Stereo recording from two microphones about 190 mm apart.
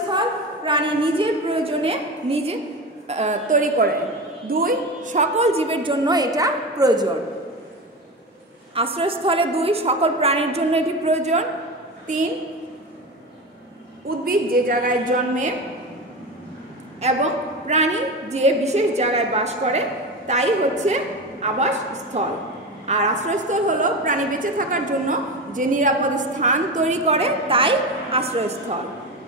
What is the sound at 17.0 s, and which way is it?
A woman's voice, 35° right (ahead or behind).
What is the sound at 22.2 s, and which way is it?
A woman's voice, 35° right (ahead or behind).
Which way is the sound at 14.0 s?
50° right (ahead or behind).